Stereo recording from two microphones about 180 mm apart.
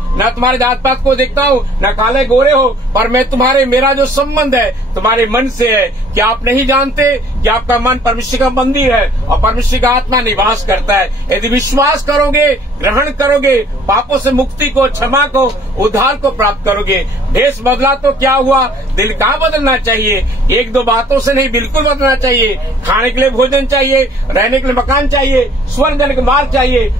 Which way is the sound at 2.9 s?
15° right (ahead or behind).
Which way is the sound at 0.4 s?
20° right (ahead or behind).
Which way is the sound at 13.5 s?
20° right (ahead or behind).